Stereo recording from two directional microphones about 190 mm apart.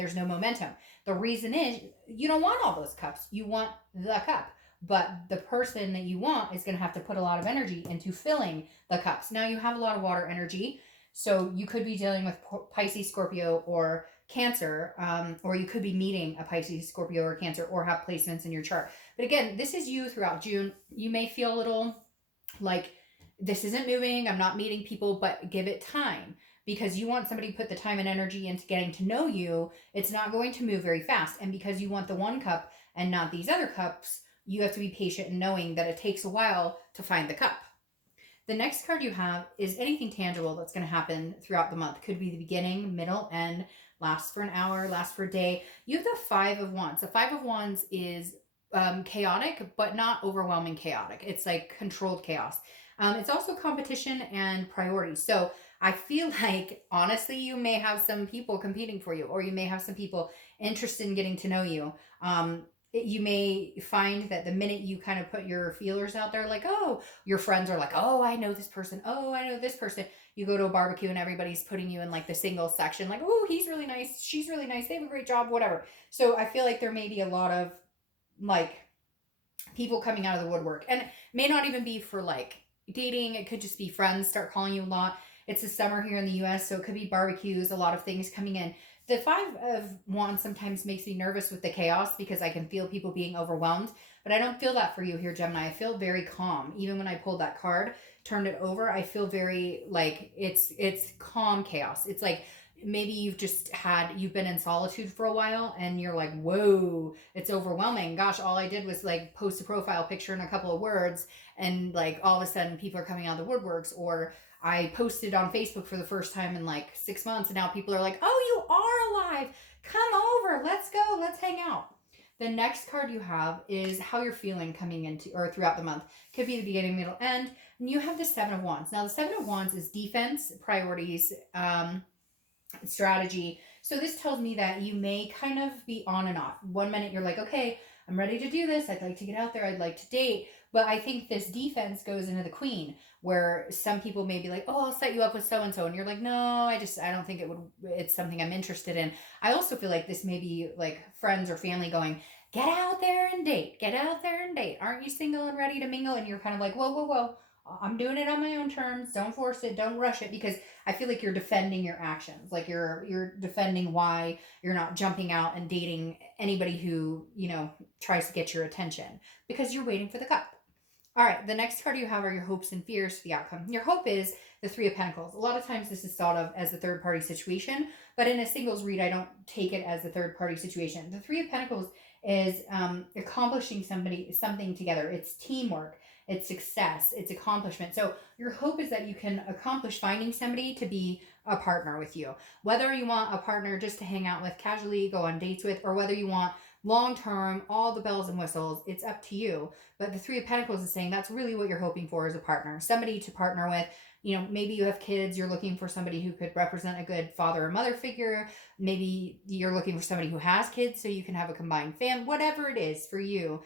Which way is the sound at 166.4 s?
35° left (ahead or behind).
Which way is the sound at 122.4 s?
35° left (ahead or behind).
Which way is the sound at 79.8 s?
35° left (ahead or behind).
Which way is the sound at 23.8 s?
40° left (ahead or behind).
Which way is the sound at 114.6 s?
40° left (ahead or behind).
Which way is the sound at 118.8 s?
40° left (ahead or behind).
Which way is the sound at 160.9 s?
40° left (ahead or behind).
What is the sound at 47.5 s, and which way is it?
Speech, 40° left (ahead or behind).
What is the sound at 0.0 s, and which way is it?
Speech, 40° left (ahead or behind).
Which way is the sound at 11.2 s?
25° left (ahead or behind).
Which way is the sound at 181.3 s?
40° left (ahead or behind).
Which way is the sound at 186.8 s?
40° left (ahead or behind).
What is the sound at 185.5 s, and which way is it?
A woman's voice, 35° left (ahead or behind).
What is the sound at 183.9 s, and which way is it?
A woman's voice, 35° left (ahead or behind).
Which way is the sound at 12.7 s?
35° left (ahead or behind).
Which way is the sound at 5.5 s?
35° left (ahead or behind).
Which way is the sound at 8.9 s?
40° left (ahead or behind).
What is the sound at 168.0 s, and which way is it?
A woman's voice, 40° left (ahead or behind).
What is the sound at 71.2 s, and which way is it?
Speech, 40° left (ahead or behind).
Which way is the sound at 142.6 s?
30° left (ahead or behind).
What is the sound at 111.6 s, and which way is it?
A woman's voice, 40° left (ahead or behind).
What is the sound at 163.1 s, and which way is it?
Speech, 30° left (ahead or behind).